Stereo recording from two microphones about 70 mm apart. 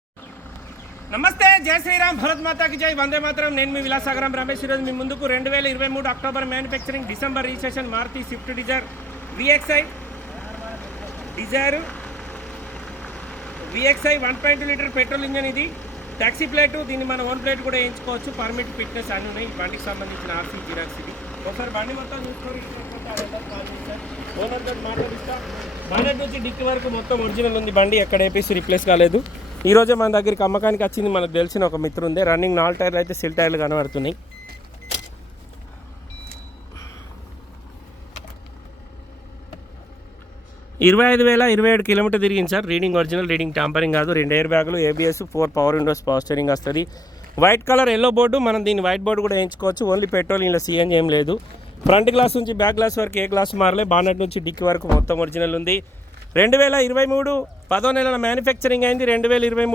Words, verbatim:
నమస్తే, జై శ్రీరామ్, భరత్ మాతాకి జై, వందే మాతరం. నేను మీ విలాసాగరం రమేష్. ఈరోజు మీ ముందుకు రెండు వేల ఇరవై మూడు October manufacturing December registration Maruti Swift Dzire VXi Dzire VXi one point two litre petrol engine. ఇది ట్యాక్సీ ప్లేటు, దీన్ని మన ఓన్ ప్లేట్ కూడా వేయించుకోవచ్చు. పర్మిట్ ఫిట్నెస్ అన్నీ ఉన్నాయి. ఈ బండికి సంబంధించిన ఆర్సీ జిరాక్స్ ఇది. ఒకసారి బండి మొత్తం చూసుకొని ఓనర్తో మాట్లాడిస్తా. బానెట్ నుంచి డిక్కి వరకు మొత్తం ఒరిజినల్ ఉంది బండి, ఎక్కడ ఏపీసీ రిప్లేస్ కాలేదు. ఈరోజే మన దగ్గరికి అమ్మకానికి వచ్చింది. మనకు తెలిసిన ఒక మిత్రు ఉంది. రన్నింగ్ నాలుగు టైర్లు అయితే సిల్ టైర్లు కనబడుతున్నాయి. ఇరవై ఐదు వేల ఇరవై ఏడు కిలోమీటర్ తిరిగింది sir. Reading original, reading tampering కాదు. రెండు ఎయిర్ బ్యాగులు, ABS, four power Windows, power steering వస్తుంది. White colour yellow board. మనం దీన్ని వైట్ బోర్డు కూడా వేయించుకోవచ్చు. ఓన్లీ పెట్రోల్, ఇలా సిఎన్జీ ఏం లేదు. ఫ్రంట్ గ్లాస్ నుంచి బ్యాక్ గ్లాస్ వరకు ఏ గ్లాస్ మారలే. బానెట్ నుంచి డిక్కి వరకు మొత్తం ఒరిజినల్ ఉంది. రెండు వేల ఇరవై మూడు పదో నెలల మ్యానుఫ్యాక్చరింగ్ అయింది. రెండు వేల ఇరవై మూడు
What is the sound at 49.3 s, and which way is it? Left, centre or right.
Speech, left.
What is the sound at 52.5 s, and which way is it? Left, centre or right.
Speech, left.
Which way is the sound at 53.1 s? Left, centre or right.
Left.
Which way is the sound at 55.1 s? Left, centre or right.
Left.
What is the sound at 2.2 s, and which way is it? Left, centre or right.
A man's voice, left.